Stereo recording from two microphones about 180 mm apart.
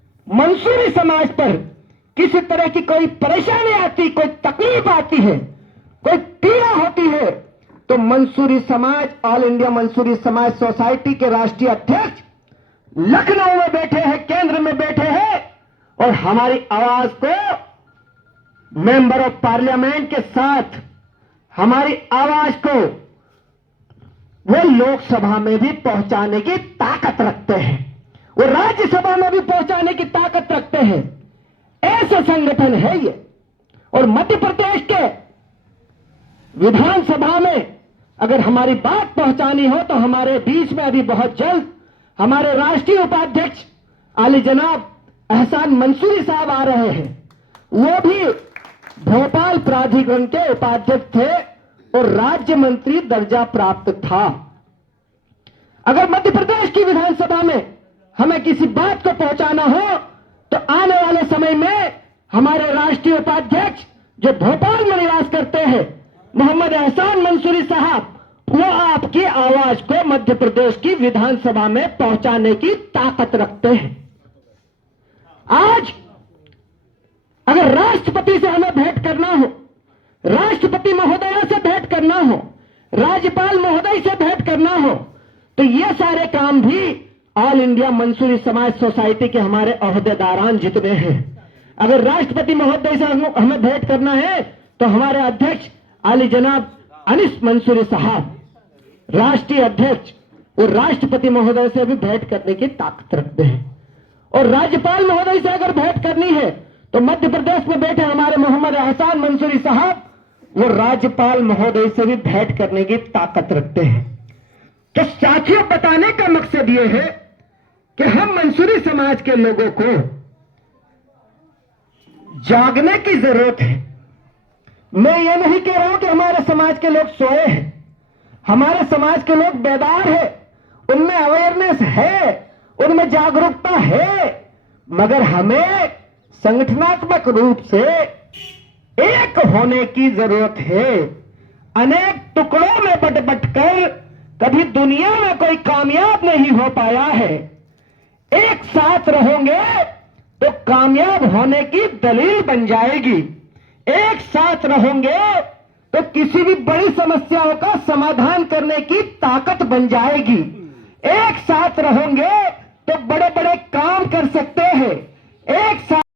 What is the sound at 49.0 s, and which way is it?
A man's voice, 25° right (ahead or behind).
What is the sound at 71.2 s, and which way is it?
A man's voice, 30° right (ahead or behind).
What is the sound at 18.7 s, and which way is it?
A man's voice, 15° right (ahead or behind).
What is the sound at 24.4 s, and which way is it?
A man's voice, 20° right (ahead or behind).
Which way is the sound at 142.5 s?
35° right (ahead or behind).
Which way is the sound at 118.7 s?
70° right (ahead or behind).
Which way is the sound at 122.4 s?
70° right (ahead or behind).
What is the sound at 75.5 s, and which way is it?
A man's voice, 30° right (ahead or behind).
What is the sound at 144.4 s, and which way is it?
A man's voice, 35° right (ahead or behind).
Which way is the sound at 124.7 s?
30° right (ahead or behind).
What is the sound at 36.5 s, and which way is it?
A man's voice, 30° right (ahead or behind).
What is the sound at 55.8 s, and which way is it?
A man's voice, 25° right (ahead or behind).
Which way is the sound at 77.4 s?
30° right (ahead or behind).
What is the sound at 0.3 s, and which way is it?
A man's voice, 35° right (ahead or behind).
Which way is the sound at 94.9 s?
30° right (ahead or behind).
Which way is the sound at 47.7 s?
25° right (ahead or behind).